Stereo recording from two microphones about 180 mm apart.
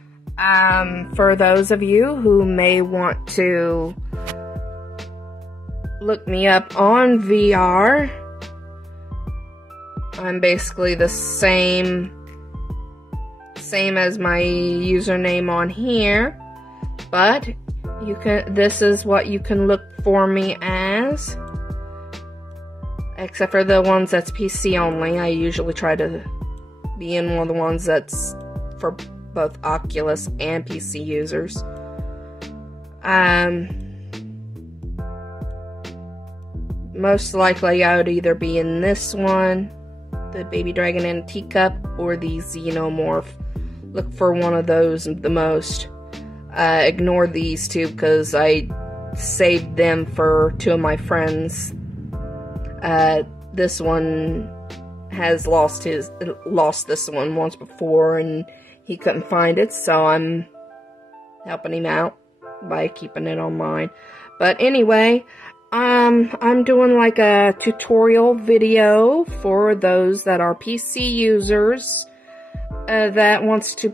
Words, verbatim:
Um, for those of you who may want to look me up on V R, I'm basically the same, same as my username on here, but you can, this is what you can look for me as, except for the ones that's P C only. I usually try to be in one of the ones that's for both Oculus and P C users. Um, most likely I would either be in this one, the Baby Dragon and Teacup, or the Xenomorph. Look for one of those the most. Uh, ignore these two because I saved them for two of my friends. Uh, this one has lost his lost this one once before, and he couldn't find it, so I'm helping him out by keeping it on mine. But anyway, um, I'm doing like a tutorial video for those that are P C users uh, that wants to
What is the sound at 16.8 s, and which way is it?
Music, centre (ahead or behind).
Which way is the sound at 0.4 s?
15° left (ahead or behind).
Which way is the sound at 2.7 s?
25° left (ahead or behind).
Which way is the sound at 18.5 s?
10° left (ahead or behind).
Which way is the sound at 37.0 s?
Centre (ahead or behind).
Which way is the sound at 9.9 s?
Centre (ahead or behind).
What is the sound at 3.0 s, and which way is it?
Speech, 10° left (ahead or behind).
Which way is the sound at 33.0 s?
Centre (ahead or behind).